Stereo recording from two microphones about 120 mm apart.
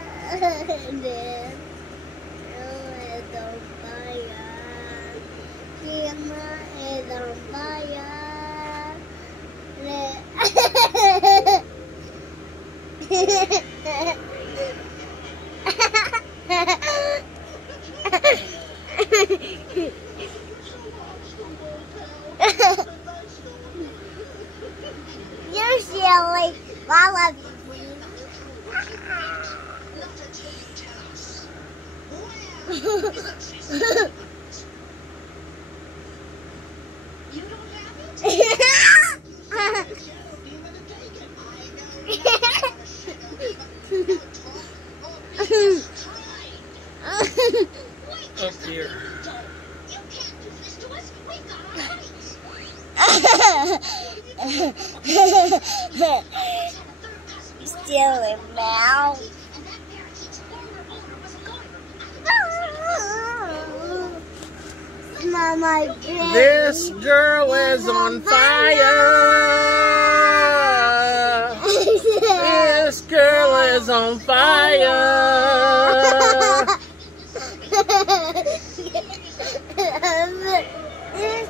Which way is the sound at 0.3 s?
30° right (ahead or behind).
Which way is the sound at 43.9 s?
25° right (ahead or behind).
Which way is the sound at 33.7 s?
35° right (ahead or behind).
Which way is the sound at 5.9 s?
30° right (ahead or behind).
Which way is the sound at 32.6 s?
45° right (ahead or behind).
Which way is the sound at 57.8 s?
60° right (ahead or behind).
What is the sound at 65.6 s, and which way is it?
Child singing, 30° right (ahead or behind).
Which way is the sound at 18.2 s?
35° right (ahead or behind).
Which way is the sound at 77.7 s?
35° right (ahead or behind).